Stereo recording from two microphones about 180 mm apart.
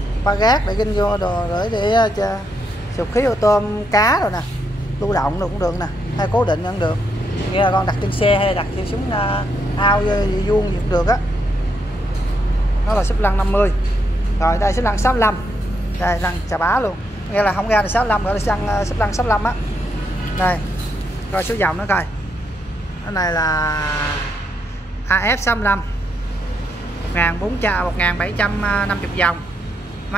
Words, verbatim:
ba gác để kinh vô đồ để để cho sụp khí ô tôm cá rồi nè, lưu động rồi cũng được nè, hay cố định vẫn được. Nghĩa là con đặt trên xe hay đặt xuống ao vuông gì cũng được á. Nó là xếp lăng năm mươi. Rồi đây xếp lăng sáu mươi lăm. Đây lăng chà bá luôn. Nghĩa là không ra là sáu mươi lăm, gọi là xăng xếp lăng sáu mươi lăm á. Đây. Coi số dòng nó coi. Cái này là a ép sáu mươi lăm. một nghìn bảy trăm năm mươi dòng.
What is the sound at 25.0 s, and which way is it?
A woman's voice, 15° left (ahead or behind).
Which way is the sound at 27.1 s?
10° left (ahead or behind).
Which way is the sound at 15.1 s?
15° left (ahead or behind).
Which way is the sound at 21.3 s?
10° left (ahead or behind).